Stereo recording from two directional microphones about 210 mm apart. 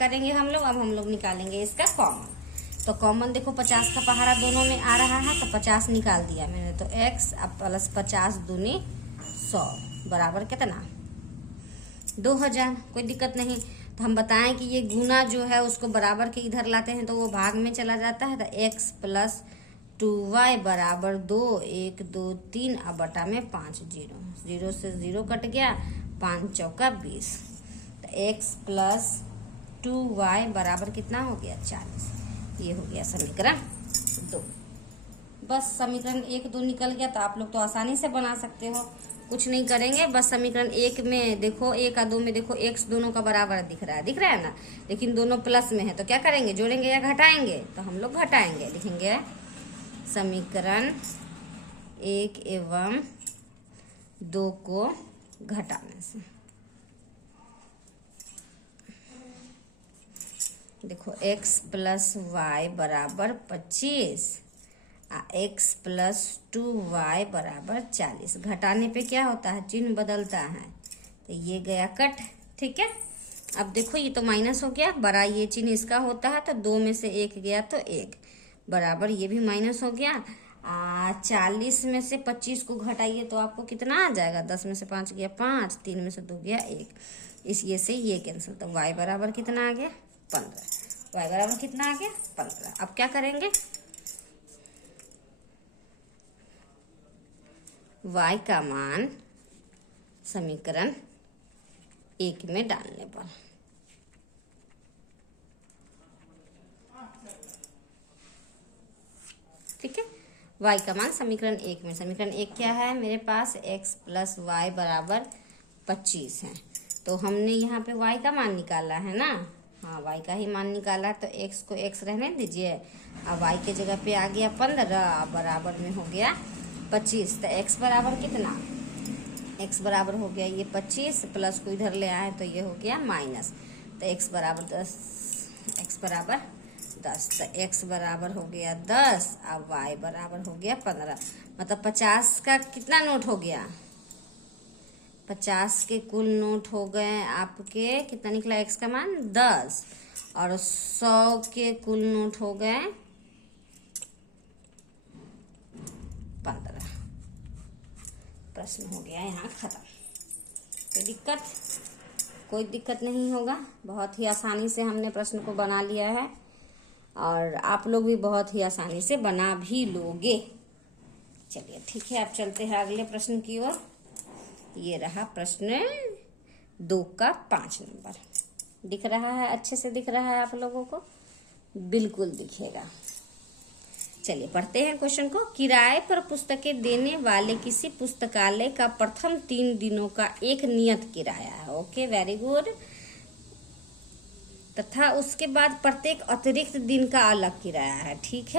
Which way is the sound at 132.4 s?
55° right (ahead or behind).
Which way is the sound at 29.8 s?
55° right (ahead or behind).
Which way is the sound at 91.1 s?
35° right (ahead or behind).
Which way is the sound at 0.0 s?
40° right (ahead or behind).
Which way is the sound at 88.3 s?
55° right (ahead or behind).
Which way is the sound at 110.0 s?
45° right (ahead or behind).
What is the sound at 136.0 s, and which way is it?
A woman's voice, 40° right (ahead or behind).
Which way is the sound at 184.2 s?
35° right (ahead or behind).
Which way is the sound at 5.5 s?
55° right (ahead or behind).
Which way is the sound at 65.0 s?
50° right (ahead or behind).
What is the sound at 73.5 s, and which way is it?
A woman's voice, 50° right (ahead or behind).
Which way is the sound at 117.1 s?
50° right (ahead or behind).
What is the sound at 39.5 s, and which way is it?
A woman's voice, 45° right (ahead or behind).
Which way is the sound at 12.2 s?
45° right (ahead or behind).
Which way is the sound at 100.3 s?
50° right (ahead or behind).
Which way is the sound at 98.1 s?
50° right (ahead or behind).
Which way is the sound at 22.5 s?
50° right (ahead or behind).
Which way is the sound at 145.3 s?
50° right (ahead or behind).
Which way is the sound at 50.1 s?
55° right (ahead or behind).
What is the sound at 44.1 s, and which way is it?
A woman's voice, 45° right (ahead or behind).